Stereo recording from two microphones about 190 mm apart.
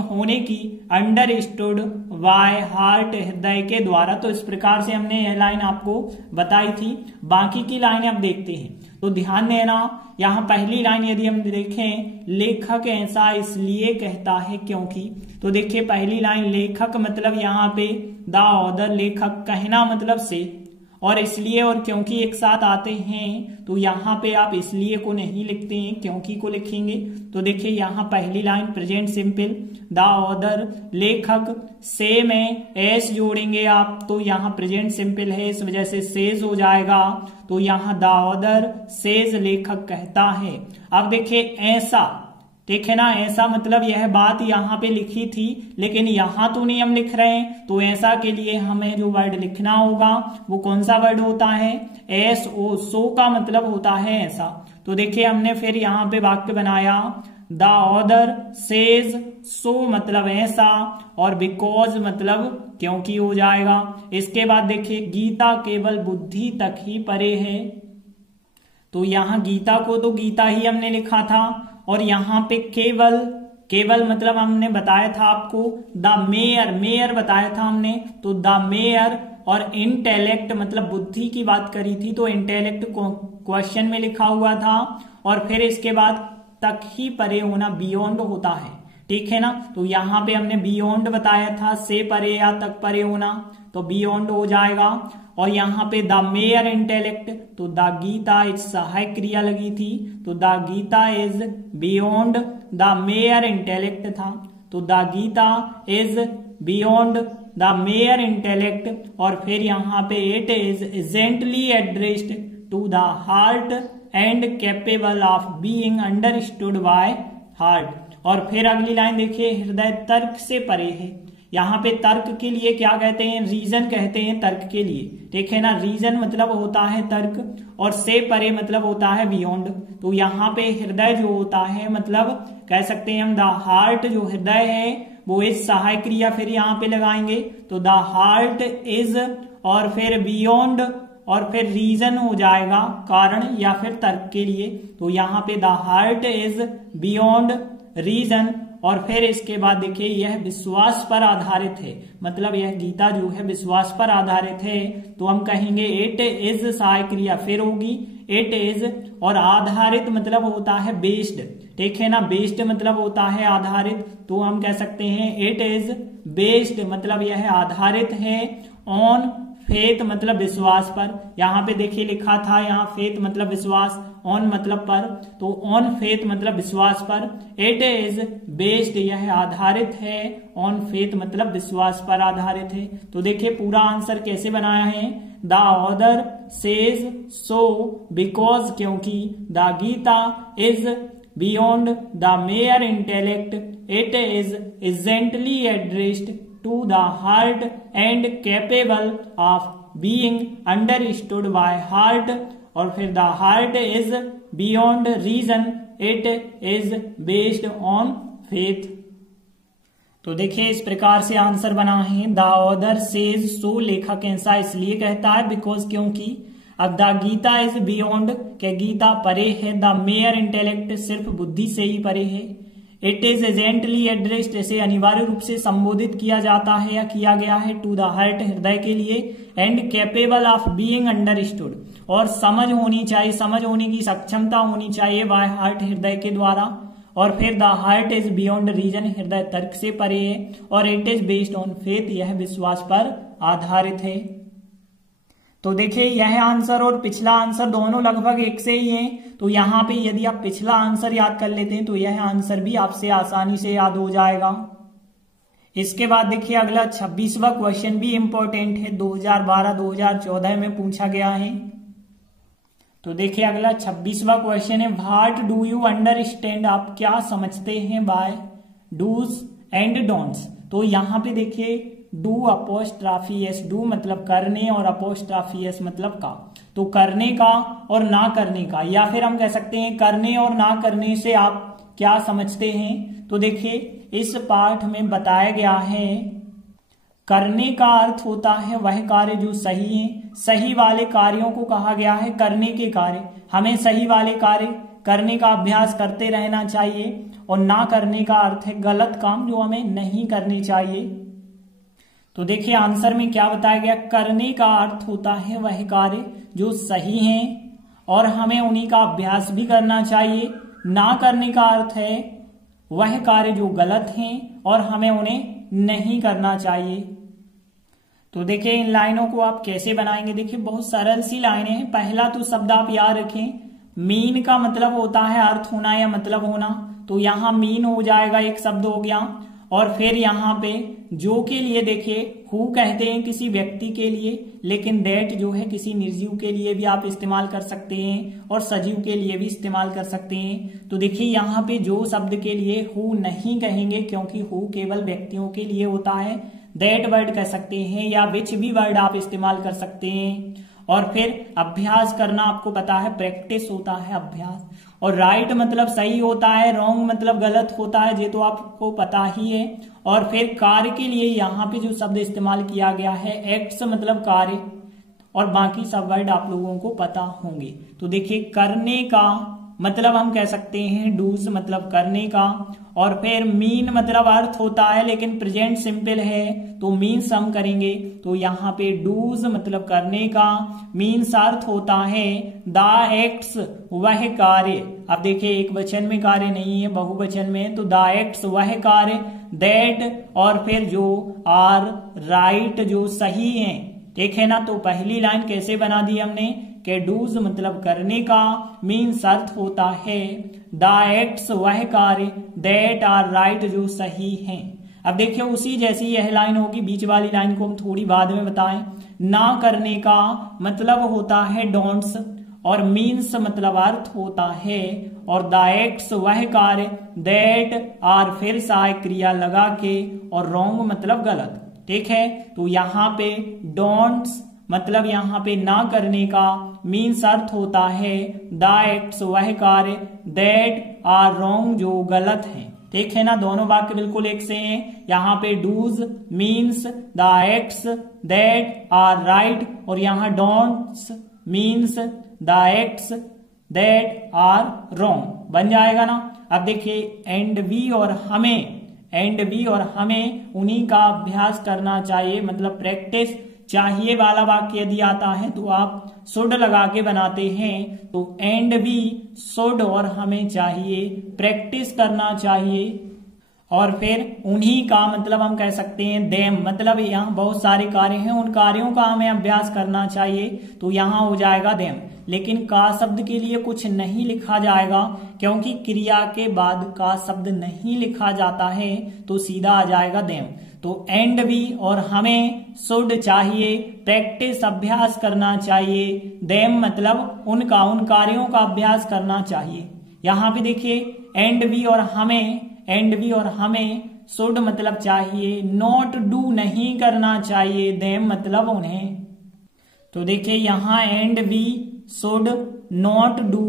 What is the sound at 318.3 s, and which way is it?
Speech, 25° right (ahead or behind).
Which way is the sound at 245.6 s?
20° right (ahead or behind).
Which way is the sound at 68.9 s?
30° right (ahead or behind).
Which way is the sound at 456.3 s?
30° right (ahead or behind).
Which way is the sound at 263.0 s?
25° right (ahead or behind).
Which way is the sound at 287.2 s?
25° right (ahead or behind).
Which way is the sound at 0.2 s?
35° right (ahead or behind).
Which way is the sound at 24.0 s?
30° right (ahead or behind).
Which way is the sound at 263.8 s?
25° right (ahead or behind).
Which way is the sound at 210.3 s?
25° right (ahead or behind).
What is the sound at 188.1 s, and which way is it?
A man's voice, 25° right (ahead or behind).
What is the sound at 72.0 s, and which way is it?
Speech, 30° right (ahead or behind).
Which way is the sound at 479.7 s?
30° right (ahead or behind).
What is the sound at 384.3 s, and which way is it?
Speech, 30° right (ahead or behind).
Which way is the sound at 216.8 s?
25° right (ahead or behind).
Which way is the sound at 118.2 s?
30° right (ahead or behind).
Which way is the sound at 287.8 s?
25° right (ahead or behind).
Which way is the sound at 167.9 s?
25° right (ahead or behind).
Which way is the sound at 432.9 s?
25° right (ahead or behind).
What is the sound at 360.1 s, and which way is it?
A man's voice, 30° right (ahead or behind).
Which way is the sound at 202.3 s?
25° right (ahead or behind).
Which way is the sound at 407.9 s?
30° right (ahead or behind).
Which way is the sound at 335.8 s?
25° right (ahead or behind).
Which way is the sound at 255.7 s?
20° right (ahead or behind).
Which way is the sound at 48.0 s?
30° right (ahead or behind).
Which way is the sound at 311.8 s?
25° right (ahead or behind).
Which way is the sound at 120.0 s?
35° right (ahead or behind).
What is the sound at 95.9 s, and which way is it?
Speech, 30° right (ahead or behind).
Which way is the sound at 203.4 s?
25° right (ahead or behind).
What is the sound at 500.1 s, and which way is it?
Speech, 25° right (ahead or behind).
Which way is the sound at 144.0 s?
30° right (ahead or behind).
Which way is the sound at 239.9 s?
25° right (ahead or behind).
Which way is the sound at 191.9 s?
25° right (ahead or behind).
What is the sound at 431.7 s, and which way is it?
Mantra, 30° right (ahead or behind).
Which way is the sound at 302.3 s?
25° right (ahead or behind).